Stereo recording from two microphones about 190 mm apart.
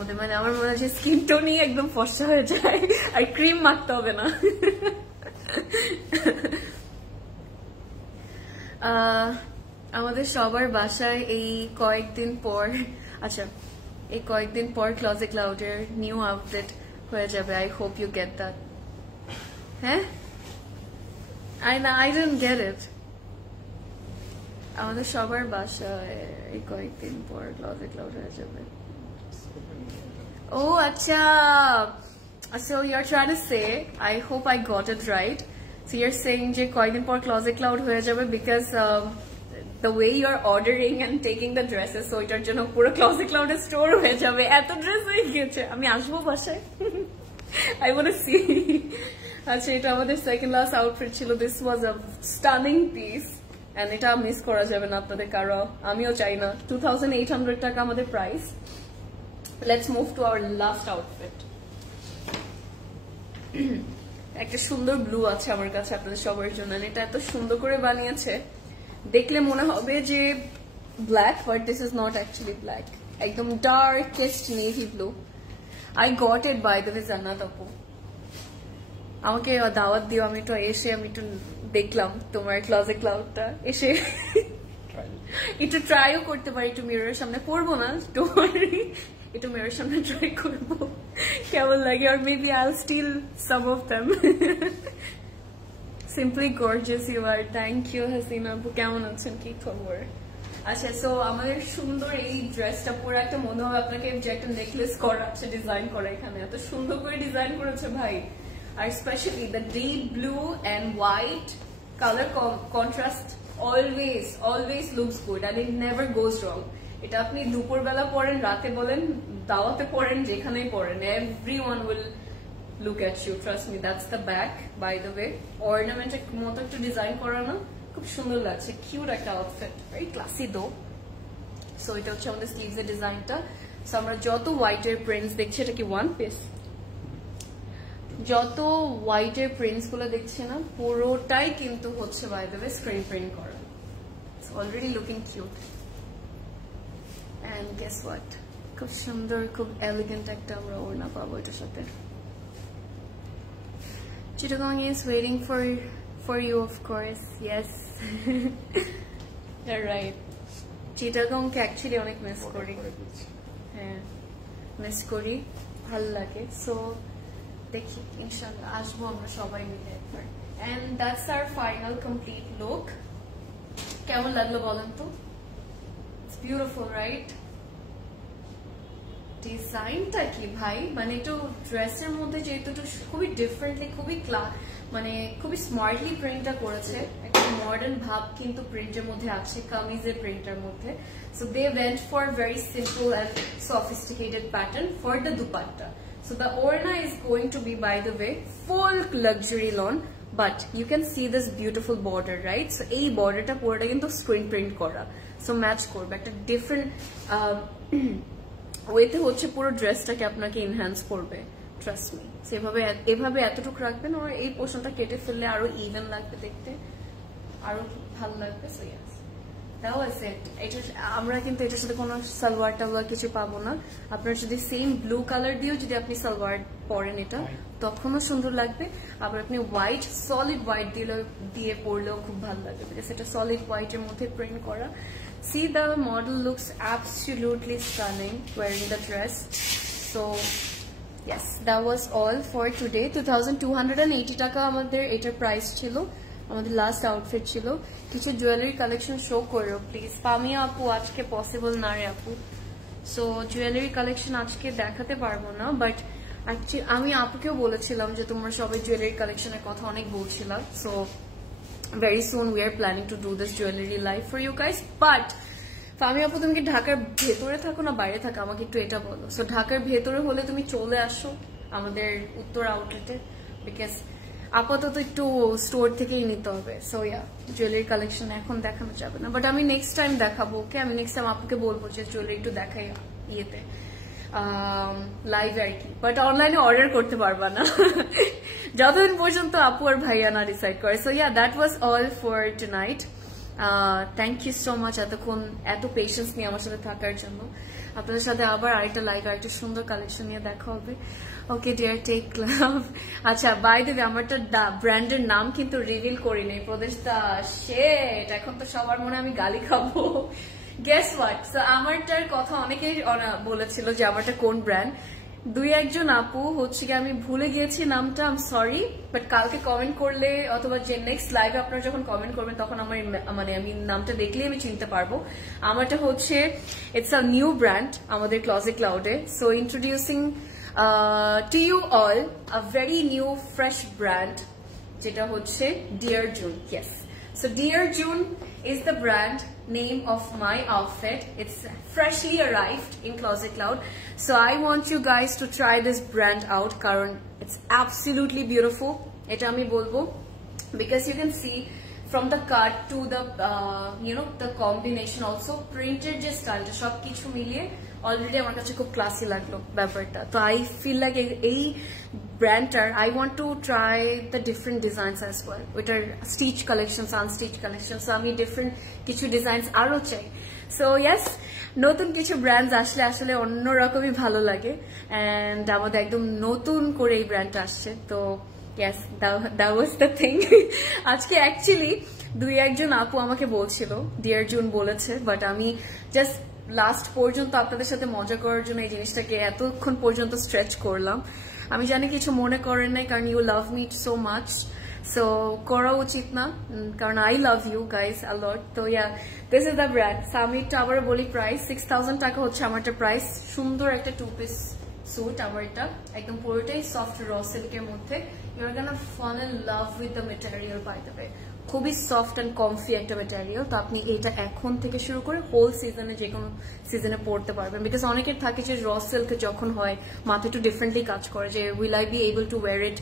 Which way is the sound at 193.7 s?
15° right (ahead or behind).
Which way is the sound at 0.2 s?
10° right (ahead or behind).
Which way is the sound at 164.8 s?
10° right (ahead or behind).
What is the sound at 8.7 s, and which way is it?
A woman's voice, 10° right (ahead or behind).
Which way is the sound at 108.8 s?
10° right (ahead or behind).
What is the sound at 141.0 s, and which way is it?
A woman's voice, 15° right (ahead or behind).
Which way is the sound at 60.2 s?
10° right (ahead or behind).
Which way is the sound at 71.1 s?
15° right (ahead or behind).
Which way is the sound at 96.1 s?
10° right (ahead or behind).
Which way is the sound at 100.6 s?
10° right (ahead or behind).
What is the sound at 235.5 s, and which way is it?
A woman's voice, 15° right (ahead or behind).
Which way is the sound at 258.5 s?
10° right (ahead or behind).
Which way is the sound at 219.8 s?
10° right (ahead or behind).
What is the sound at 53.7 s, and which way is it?
A woman's voice, 10° right (ahead or behind).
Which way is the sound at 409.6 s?
15° right (ahead or behind).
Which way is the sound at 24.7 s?
10° right (ahead or behind).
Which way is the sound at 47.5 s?
10° right (ahead or behind).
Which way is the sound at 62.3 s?
35° left (ahead or behind).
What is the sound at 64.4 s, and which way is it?
A woman's voice, 10° right (ahead or behind).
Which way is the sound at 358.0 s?
10° right (ahead or behind).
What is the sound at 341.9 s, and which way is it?
A woman's voice, 10° right (ahead or behind).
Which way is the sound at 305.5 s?
10° right (ahead or behind).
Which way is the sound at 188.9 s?
10° right (ahead or behind).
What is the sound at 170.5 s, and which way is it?
A woman's voice, 10° right (ahead or behind).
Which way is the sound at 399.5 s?
10° right (ahead or behind).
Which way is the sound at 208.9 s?
10° right (ahead or behind).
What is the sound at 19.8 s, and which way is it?
A woman's voice, 10° right (ahead or behind).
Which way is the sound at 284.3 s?
10° right (ahead or behind).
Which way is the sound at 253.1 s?
5° right (ahead or behind).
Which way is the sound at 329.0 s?
15° right (ahead or behind).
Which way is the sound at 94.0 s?
10° right (ahead or behind).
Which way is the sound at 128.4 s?
10° right (ahead or behind).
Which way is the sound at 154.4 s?
15° right (ahead or behind).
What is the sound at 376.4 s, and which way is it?
A woman's voice, 15° right (ahead or behind).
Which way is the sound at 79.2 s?
10° right (ahead or behind).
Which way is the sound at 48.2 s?
15° right (ahead or behind).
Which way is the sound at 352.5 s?
15° right (ahead or behind).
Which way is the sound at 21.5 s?
10° right (ahead or behind).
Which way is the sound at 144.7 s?
15° right (ahead or behind).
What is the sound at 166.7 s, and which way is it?
A woman's voice, 10° right (ahead or behind).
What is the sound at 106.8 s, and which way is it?
A woman's voice, 10° right (ahead or behind).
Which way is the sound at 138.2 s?
10° right (ahead or behind).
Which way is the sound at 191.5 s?
10° right (ahead or behind).